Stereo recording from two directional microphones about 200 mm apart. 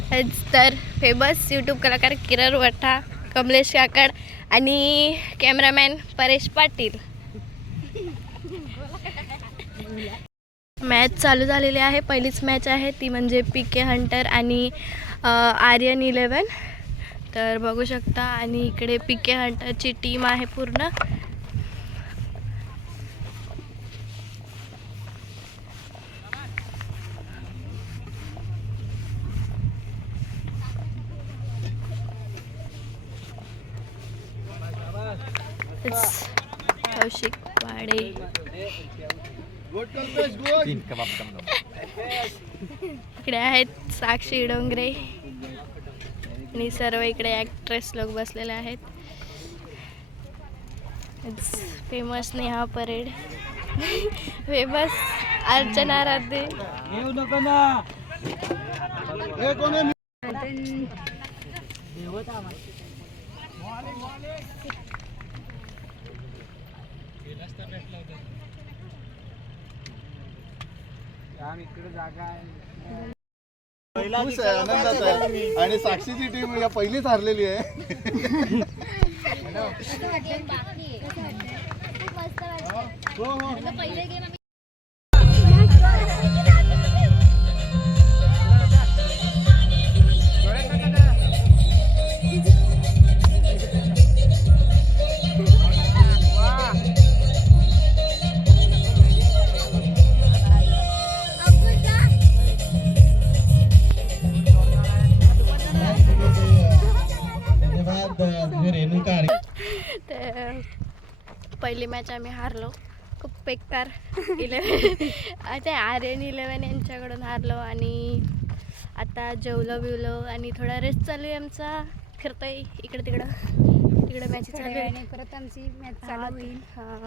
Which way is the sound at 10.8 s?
10° right (ahead or behind).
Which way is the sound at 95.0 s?
15° left (ahead or behind).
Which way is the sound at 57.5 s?
25° left (ahead or behind).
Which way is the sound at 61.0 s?
20° right (ahead or behind).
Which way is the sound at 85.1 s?
10° right (ahead or behind).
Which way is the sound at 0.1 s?
10° right (ahead or behind).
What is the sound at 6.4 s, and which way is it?
Speech, 10° left (ahead or behind).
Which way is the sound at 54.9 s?
30° right (ahead or behind).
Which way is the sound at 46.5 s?
10° left (ahead or behind).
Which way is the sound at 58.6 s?
40° left (ahead or behind).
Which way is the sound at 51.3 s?
10° left (ahead or behind).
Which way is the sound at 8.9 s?
30° left (ahead or behind).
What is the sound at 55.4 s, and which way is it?
Speech, 15° right (ahead or behind).